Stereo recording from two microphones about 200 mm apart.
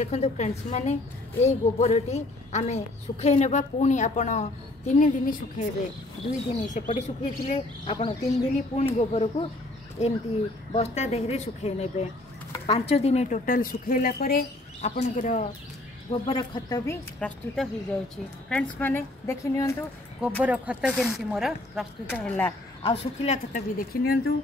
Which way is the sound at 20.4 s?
5° right (ahead or behind).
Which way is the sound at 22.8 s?
30° left (ahead or behind).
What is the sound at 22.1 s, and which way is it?
A woman's voice, 10° left (ahead or behind).